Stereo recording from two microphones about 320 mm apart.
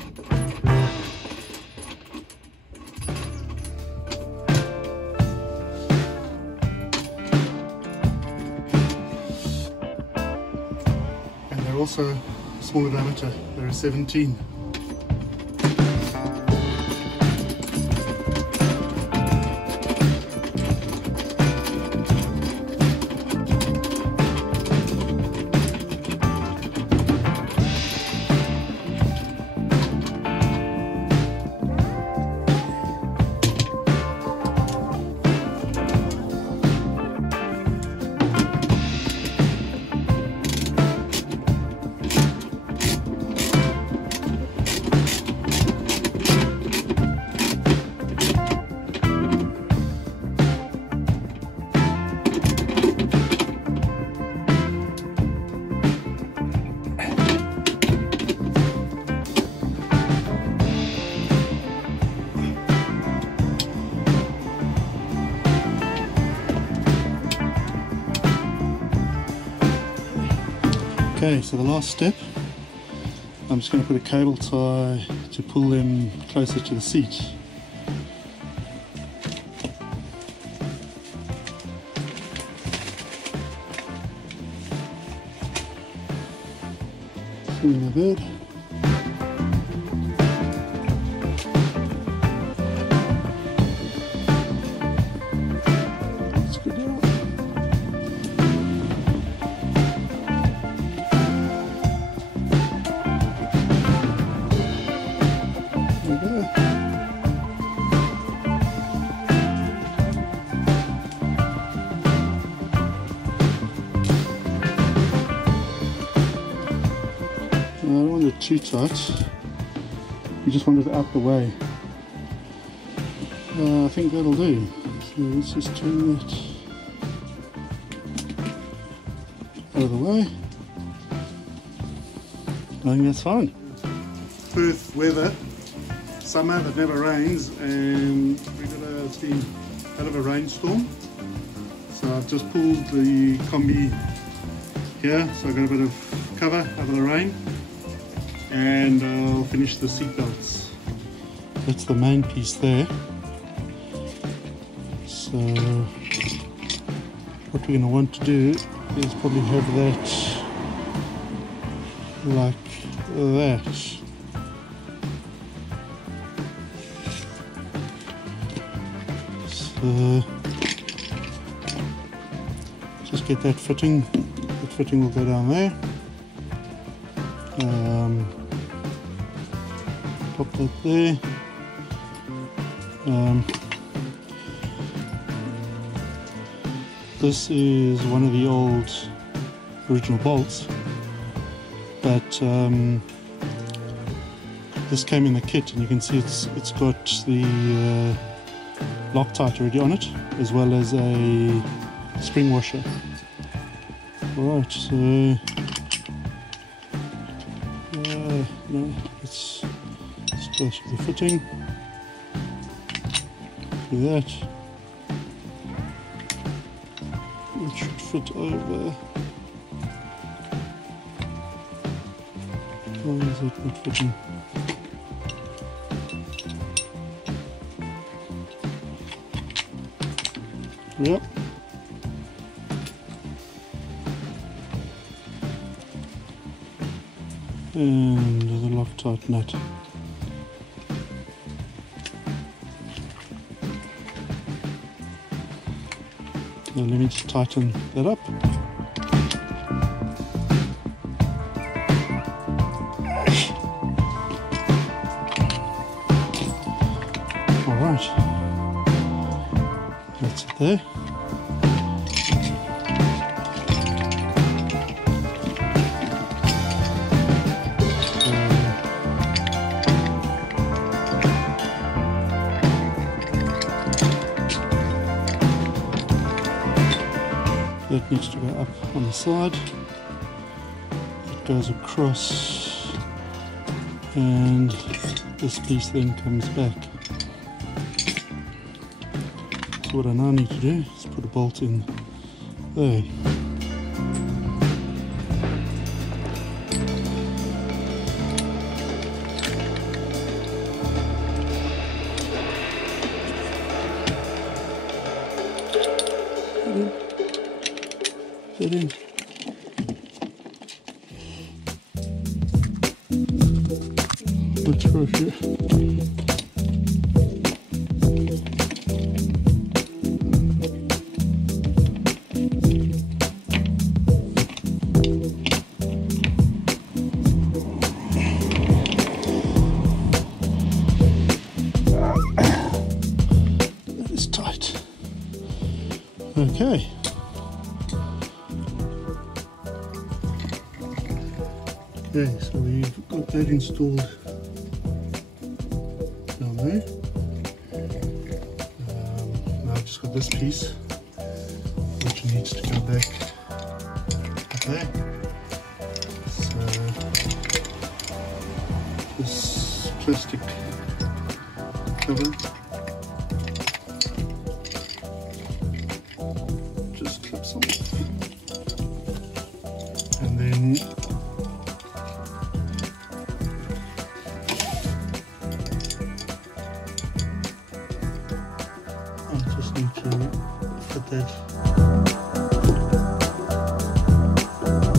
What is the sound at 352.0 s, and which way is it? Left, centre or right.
Speech, centre.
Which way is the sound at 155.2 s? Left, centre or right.
Centre.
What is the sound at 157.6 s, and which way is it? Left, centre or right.
Speech, centre.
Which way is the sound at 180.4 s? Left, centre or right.
Centre.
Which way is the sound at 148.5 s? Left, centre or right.
Centre.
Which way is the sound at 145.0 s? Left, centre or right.
Centre.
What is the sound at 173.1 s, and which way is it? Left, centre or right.
Speech, centre.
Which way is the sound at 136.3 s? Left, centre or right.
Centre.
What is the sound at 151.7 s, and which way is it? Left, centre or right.
Speech, centre.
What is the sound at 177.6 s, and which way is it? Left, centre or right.
Speech, centre.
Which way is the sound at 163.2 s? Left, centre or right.
Centre.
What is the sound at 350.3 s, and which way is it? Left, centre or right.
Speech, centre.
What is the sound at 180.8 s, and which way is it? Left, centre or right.
Speech, centre.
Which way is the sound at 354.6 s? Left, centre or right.
Centre.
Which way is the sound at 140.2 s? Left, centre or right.
Centre.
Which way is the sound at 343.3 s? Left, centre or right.
Centre.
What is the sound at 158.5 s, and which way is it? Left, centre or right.
Speech, centre.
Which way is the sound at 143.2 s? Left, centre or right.
Centre.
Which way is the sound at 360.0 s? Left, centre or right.
Centre.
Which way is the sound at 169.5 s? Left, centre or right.
Centre.